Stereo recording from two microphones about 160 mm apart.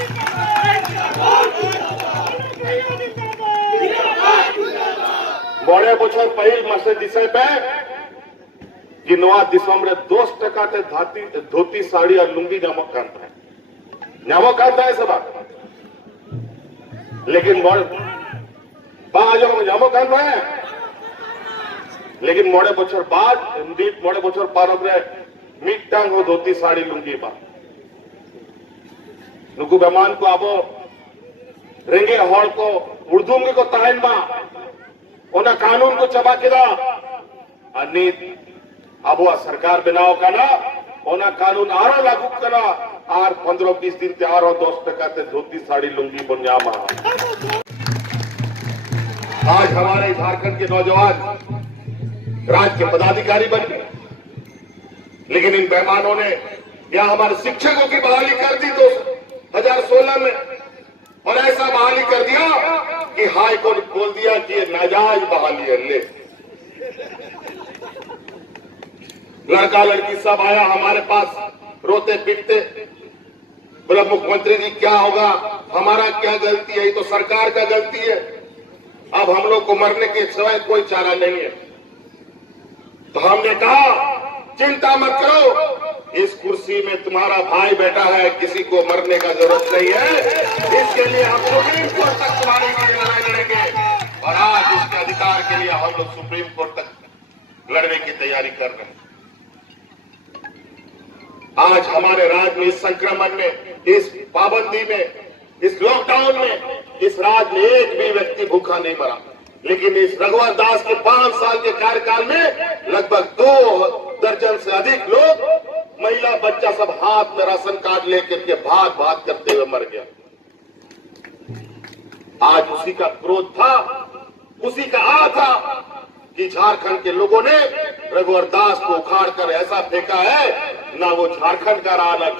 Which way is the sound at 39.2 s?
30° left (ahead or behind).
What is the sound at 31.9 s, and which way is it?
A man's voice, 30° left (ahead or behind).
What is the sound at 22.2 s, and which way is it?
A man's voice, 35° left (ahead or behind).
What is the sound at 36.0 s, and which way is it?
A man's voice, 35° left (ahead or behind).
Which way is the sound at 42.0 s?
30° left (ahead or behind).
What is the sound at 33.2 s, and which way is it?
A man's voice, 35° left (ahead or behind).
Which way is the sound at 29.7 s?
35° left (ahead or behind).